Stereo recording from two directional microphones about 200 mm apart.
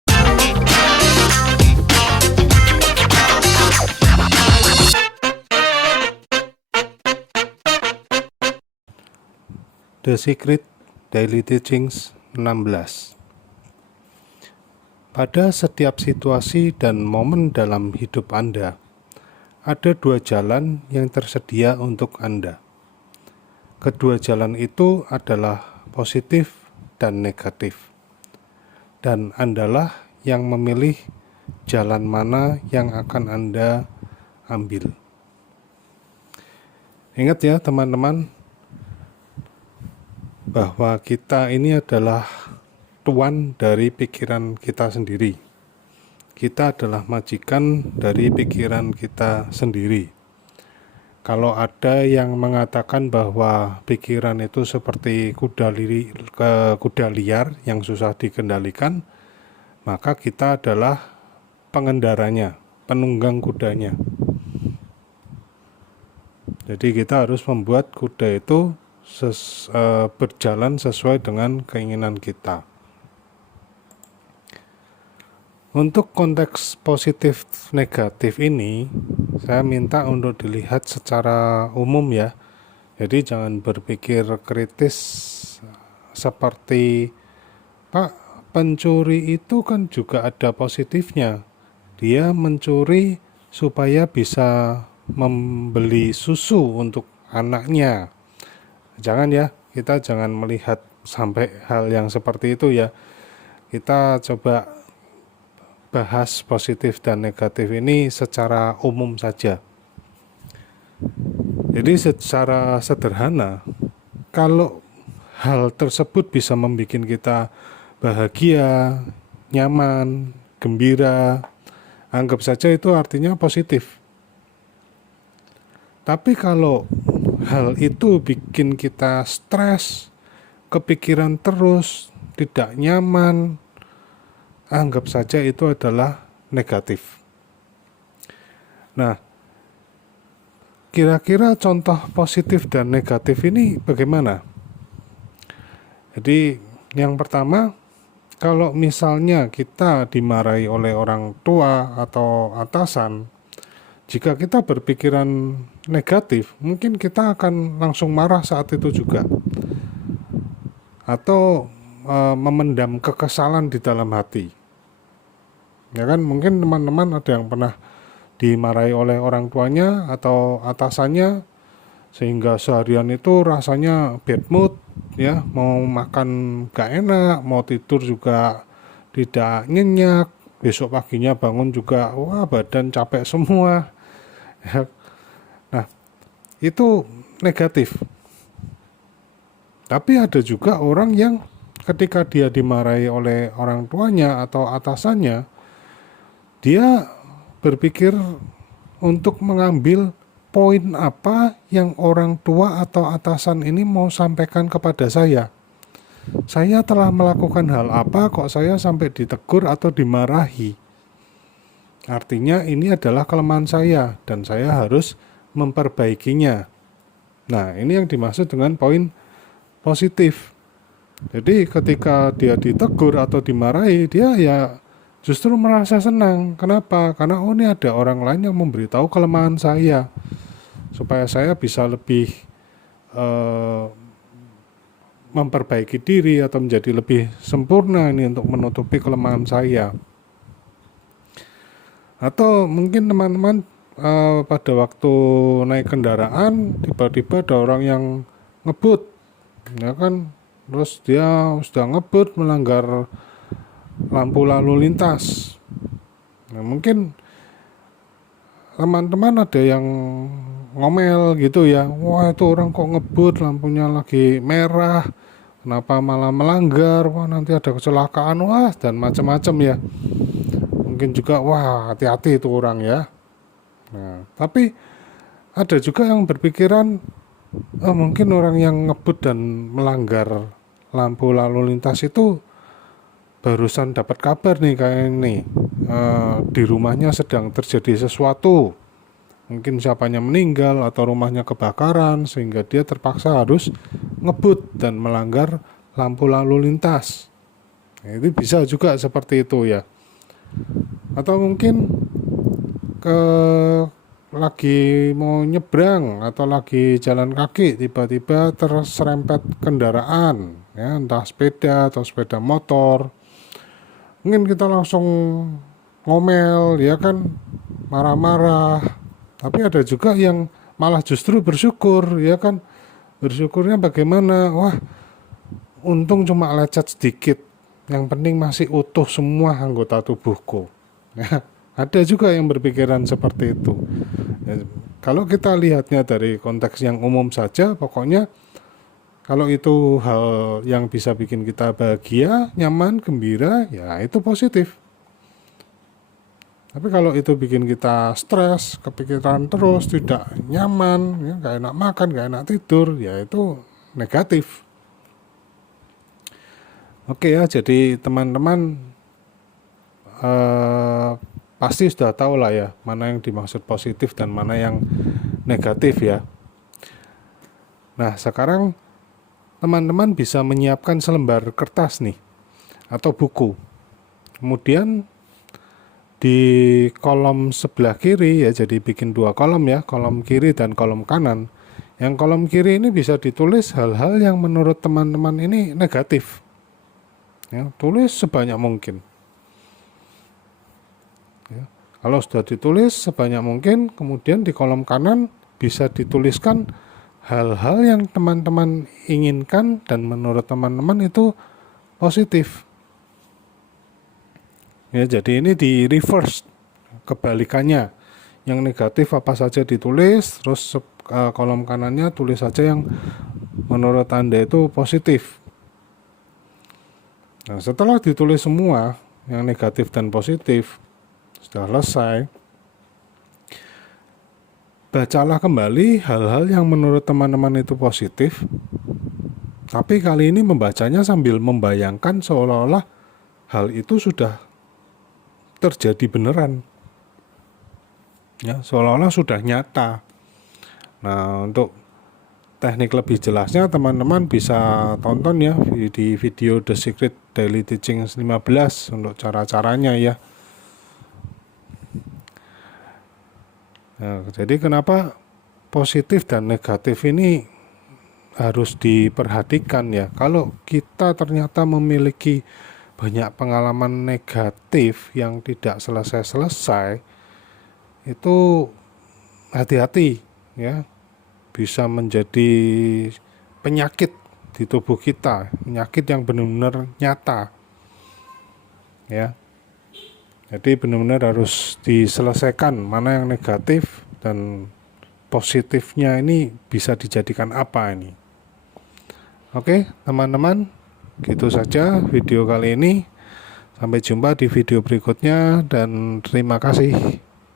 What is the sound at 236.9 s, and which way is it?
Speech, 50° left (ahead or behind).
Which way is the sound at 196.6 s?
55° left (ahead or behind).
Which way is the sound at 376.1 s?
55° left (ahead or behind).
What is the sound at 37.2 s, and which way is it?
Speech, 55° left (ahead or behind).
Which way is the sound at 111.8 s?
55° left (ahead or behind).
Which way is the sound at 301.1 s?
45° left (ahead or behind).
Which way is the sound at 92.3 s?
40° left (ahead or behind).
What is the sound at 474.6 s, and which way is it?
Speech, 55° left (ahead or behind).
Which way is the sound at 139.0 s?
55° left (ahead or behind).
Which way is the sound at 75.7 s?
50° left (ahead or behind).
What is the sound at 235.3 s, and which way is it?
Speech, 50° left (ahead or behind).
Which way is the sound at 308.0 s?
55° left (ahead or behind).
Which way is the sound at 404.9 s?
60° left (ahead or behind).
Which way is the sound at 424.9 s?
55° left (ahead or behind).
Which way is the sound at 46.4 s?
60° left (ahead or behind).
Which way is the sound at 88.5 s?
45° left (ahead or behind).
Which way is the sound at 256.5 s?
45° left (ahead or behind).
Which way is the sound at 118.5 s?
60° left (ahead or behind).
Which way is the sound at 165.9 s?
55° left (ahead or behind).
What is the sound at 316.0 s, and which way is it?
Speech, 50° left (ahead or behind).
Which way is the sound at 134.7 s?
50° left (ahead or behind).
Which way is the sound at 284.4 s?
50° left (ahead or behind).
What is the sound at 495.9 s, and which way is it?
Speech, 40° left (ahead or behind).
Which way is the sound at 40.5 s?
55° left (ahead or behind).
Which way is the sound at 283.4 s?
50° left (ahead or behind).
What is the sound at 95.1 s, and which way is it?
Mantra, 35° left (ahead or behind).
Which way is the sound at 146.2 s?
55° left (ahead or behind).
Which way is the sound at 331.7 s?
50° left (ahead or behind).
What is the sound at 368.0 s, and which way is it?
Speech, 50° left (ahead or behind).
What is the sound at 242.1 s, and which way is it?
Speech, 55° left (ahead or behind).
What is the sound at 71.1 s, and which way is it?
Speech, 50° left (ahead or behind).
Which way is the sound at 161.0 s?
50° left (ahead or behind).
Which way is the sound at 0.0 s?
Centre (ahead or behind).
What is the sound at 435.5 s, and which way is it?
Speech, 60° left (ahead or behind).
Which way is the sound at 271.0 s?
50° left (ahead or behind).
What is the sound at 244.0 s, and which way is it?
Speech, 55° left (ahead or behind).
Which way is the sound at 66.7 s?
55° left (ahead or behind).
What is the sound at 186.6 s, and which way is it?
Speech, 55° left (ahead or behind).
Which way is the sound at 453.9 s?
50° left (ahead or behind).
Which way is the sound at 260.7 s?
50° left (ahead or behind).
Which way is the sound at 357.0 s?
55° left (ahead or behind).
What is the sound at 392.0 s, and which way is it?
Speech, 55° left (ahead or behind).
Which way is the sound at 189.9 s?
55° left (ahead or behind).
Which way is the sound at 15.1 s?
55° left (ahead or behind).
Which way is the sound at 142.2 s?
60° left (ahead or behind).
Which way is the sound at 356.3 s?
55° left (ahead or behind).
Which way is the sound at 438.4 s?
55° left (ahead or behind).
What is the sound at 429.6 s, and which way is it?
Speech, 55° left (ahead or behind).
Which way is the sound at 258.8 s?
50° left (ahead or behind).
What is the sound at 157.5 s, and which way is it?
Speech, 45° left (ahead or behind).